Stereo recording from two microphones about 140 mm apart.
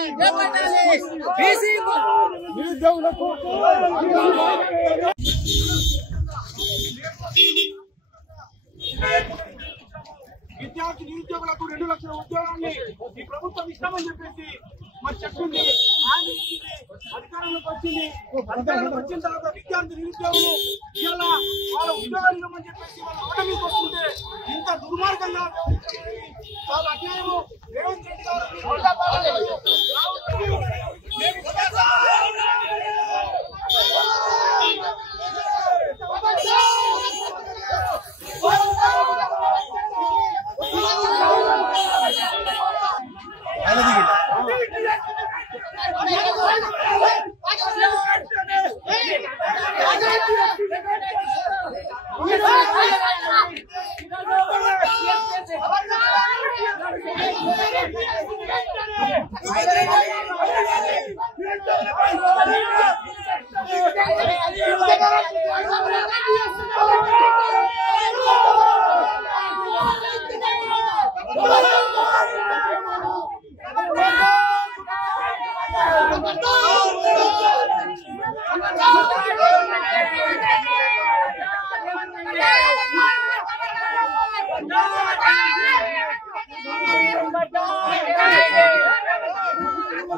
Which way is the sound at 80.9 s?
Centre (ahead or behind).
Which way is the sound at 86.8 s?
Centre (ahead or behind).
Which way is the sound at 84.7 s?
5° right (ahead or behind).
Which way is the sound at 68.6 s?
30° right (ahead or behind).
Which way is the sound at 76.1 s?
40° right (ahead or behind).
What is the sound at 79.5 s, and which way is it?
Chatter, centre (ahead or behind).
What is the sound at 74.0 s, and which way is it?
Child singing, 10° right (ahead or behind).